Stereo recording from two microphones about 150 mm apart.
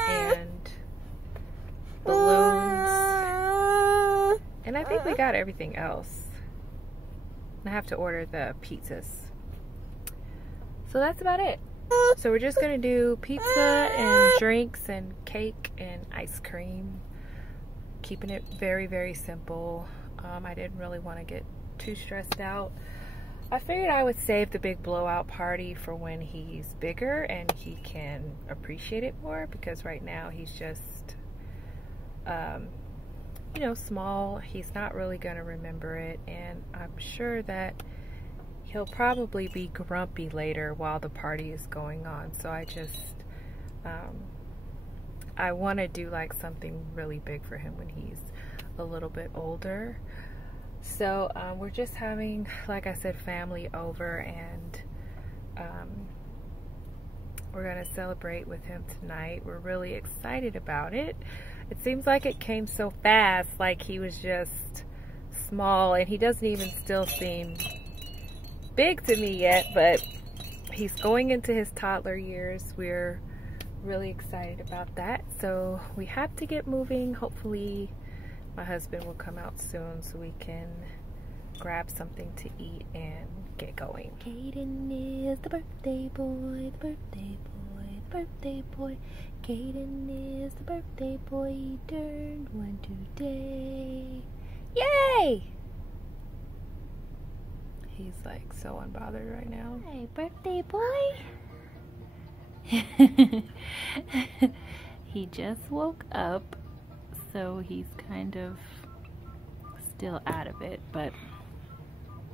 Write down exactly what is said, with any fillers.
and balloons, and I think we got everything else. I have to order the pizzas. So that's about it. So we're just gonna do pizza and drinks and cake and ice cream. Keeping it very, very simple. Um, I didn't really want to get too stressed out. I figured I would save the big blowout party for when he's bigger and he can appreciate it more, because right now he's just, um, you know, small. He's not really going to remember it, and I'm sure that he'll probably be grumpy later while the party is going on. So I just, um, I want to do like something really big for him when he's a little bit older. So um, we're just having, like I said, family over, and um, we're going to celebrate with him tonight. We're really excited about it. It seems like it came so fast, like he was just small, and he doesn't even still seem big to me yet, but he's going into his toddler years. We're really excited about that. So we have to get moving. Hopefully my husband will come out soon so we can grab something to eat and get going. Caden is the birthday boy, the birthday boy, the birthday boy. Caden is the birthday boy. He turned one today. Yay! He's like so unbothered right now. Hey, birthday boy. He just woke up, so he's kind of still out of it, but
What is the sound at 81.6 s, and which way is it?
Speech, 10° left (ahead or behind).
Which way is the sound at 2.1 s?
10° right (ahead or behind).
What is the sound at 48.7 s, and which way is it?
Speech, 10° left (ahead or behind).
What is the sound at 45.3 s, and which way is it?
Speech, 5° left (ahead or behind).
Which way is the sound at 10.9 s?
10° left (ahead or behind).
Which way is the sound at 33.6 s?
5° left (ahead or behind).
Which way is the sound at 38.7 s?
15° left (ahead or behind).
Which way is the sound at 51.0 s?
15° left (ahead or behind).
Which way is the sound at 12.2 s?
5° left (ahead or behind).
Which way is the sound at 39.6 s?
Centre (ahead or behind).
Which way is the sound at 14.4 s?
Centre (ahead or behind).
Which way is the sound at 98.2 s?
Centre (ahead or behind).